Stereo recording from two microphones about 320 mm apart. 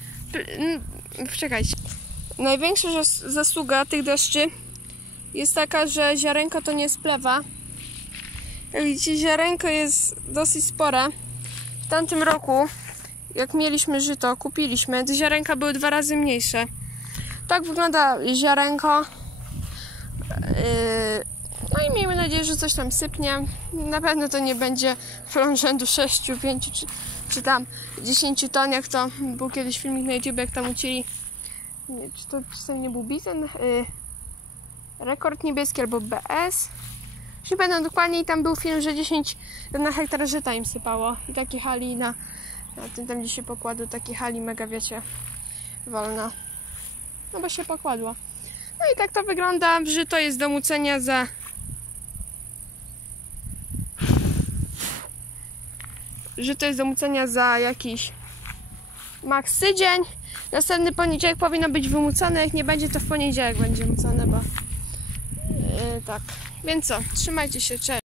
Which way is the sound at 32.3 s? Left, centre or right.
Centre.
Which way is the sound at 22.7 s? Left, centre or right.
Centre.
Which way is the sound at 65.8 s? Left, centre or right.
Centre.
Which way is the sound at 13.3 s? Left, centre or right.
Centre.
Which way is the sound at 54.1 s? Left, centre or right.
Left.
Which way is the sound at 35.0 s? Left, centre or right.
Centre.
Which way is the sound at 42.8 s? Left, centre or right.
Centre.